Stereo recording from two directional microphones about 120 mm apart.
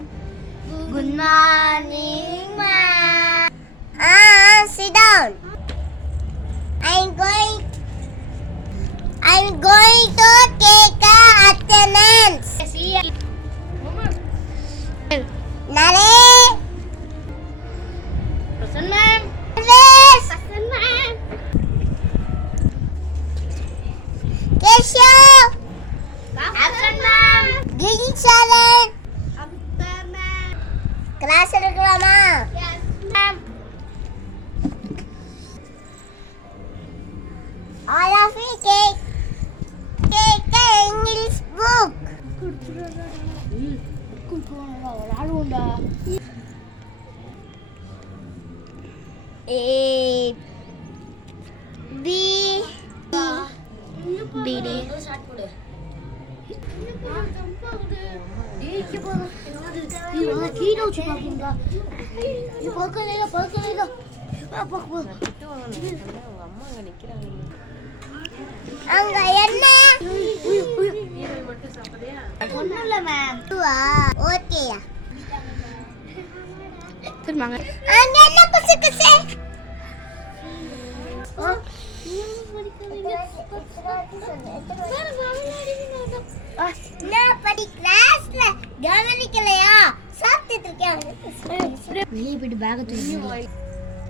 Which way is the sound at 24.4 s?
30° left (ahead or behind).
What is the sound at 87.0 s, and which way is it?
A child's voice, 70° left (ahead or behind).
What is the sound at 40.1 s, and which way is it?
Child singing, 15° left (ahead or behind).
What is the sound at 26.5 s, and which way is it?
Child singing, 25° left (ahead or behind).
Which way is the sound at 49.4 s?
75° left (ahead or behind).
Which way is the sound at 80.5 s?
15° left (ahead or behind).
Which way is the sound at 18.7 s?
35° left (ahead or behind).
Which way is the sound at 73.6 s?
30° left (ahead or behind).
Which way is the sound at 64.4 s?
10° left (ahead or behind).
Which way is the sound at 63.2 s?
45° left (ahead or behind).